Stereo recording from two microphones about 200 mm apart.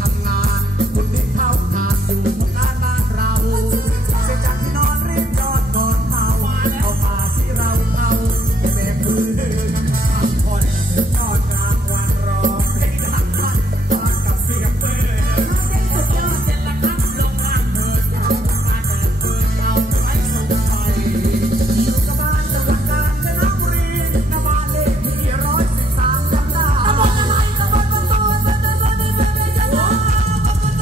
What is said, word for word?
ทำงานคุณบิ๊กเข้างานอยู่วงการบ้านเราเสร็จจากที่นอนรีบจอดก่อนเขาเอามาสิเราเขาอย่าแบบมือพักผ่อนนอนกลางวันรอให้ดังทันวาดกับเสียงเบอร์สุดยอดเจ็ดละครับลงล่างเถิดมาเดินเดินเอาไว้สุขใจอยู่กับบ้านจังหวัดกาญจนบุรีนบ้านเลขที่ร้อยสิบสามจำได้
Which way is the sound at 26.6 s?
25° right (ahead or behind).